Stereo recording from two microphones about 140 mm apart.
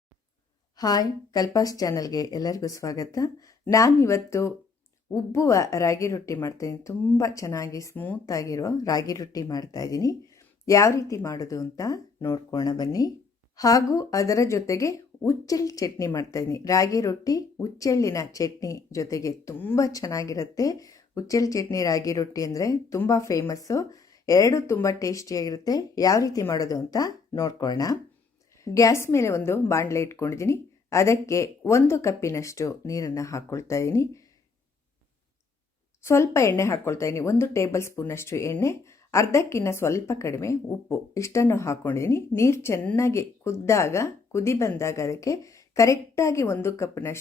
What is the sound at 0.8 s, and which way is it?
A woman's voice, 25° left (ahead or behind).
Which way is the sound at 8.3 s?
25° left (ahead or behind).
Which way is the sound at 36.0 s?
20° left (ahead or behind).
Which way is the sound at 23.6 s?
25° left (ahead or behind).